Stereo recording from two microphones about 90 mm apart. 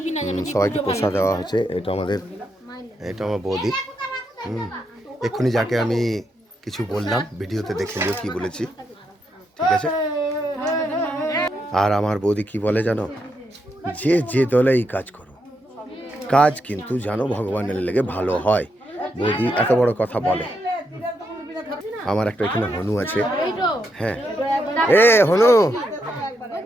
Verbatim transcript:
সবাইকে প্রসাদ দেওয়া হচ্ছে। এটা আমাদের এটা আমার বৌদি। হুম এক্ষুনি যাকে আমি কিছু বললাম ভিডিওতে দেখে নিও কি বলেছি, ঠিক আছে? আর আমার বৌদি কি বলে জানো, যে যে দলেই কাজ করো কাজ কিন্তু জানো ভগবানের লেগে ভালো হয়। বৌদি এত বড় কথা বলে। আমার একটা এখানে হনু আছে, হ্যাঁ এ হনু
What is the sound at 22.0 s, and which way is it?
Speech, 10° left (ahead or behind).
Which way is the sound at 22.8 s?
25° left (ahead or behind).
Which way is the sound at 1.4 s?
55° left (ahead or behind).